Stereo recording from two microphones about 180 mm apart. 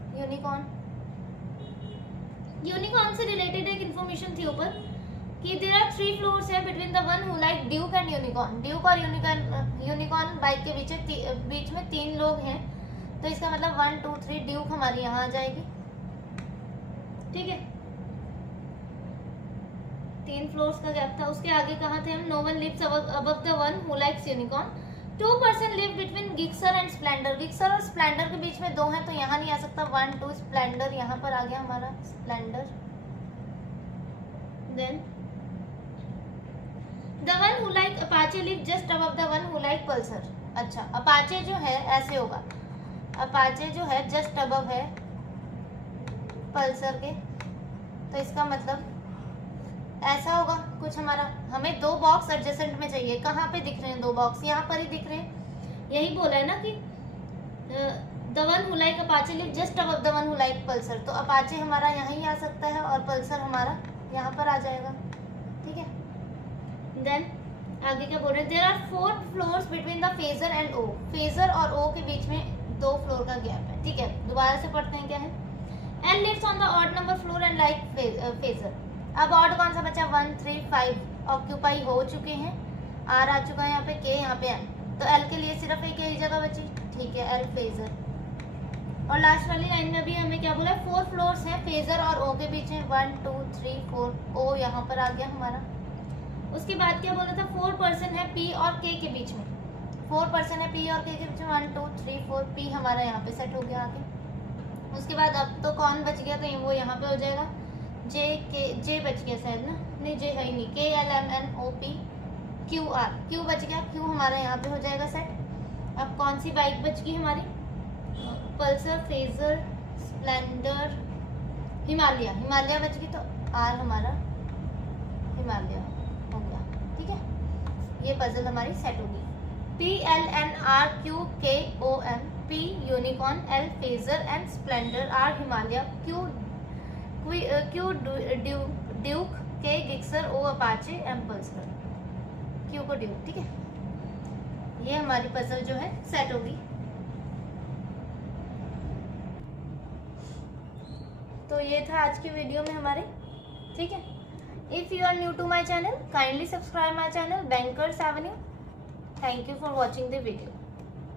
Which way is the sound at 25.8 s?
25° left (ahead or behind).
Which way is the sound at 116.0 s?
25° left (ahead or behind).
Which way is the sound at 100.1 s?
20° left (ahead or behind).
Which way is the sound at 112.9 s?
20° left (ahead or behind).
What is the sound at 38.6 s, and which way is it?
A woman's voice, 25° left (ahead or behind).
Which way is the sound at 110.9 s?
25° left (ahead or behind).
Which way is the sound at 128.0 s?
15° left (ahead or behind).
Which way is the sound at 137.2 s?
10° left (ahead or behind).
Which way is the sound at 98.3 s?
20° left (ahead or behind).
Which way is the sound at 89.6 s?
25° left (ahead or behind).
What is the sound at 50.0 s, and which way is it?
A woman's voice, 15° left (ahead or behind).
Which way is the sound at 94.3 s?
20° left (ahead or behind).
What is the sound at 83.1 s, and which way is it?
A woman's voice, 15° left (ahead or behind).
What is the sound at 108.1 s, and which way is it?
Speech, 20° left (ahead or behind).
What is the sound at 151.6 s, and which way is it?
A woman's voice, 10° left (ahead or behind).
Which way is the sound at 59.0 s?
25° left (ahead or behind).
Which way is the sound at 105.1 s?
20° left (ahead or behind).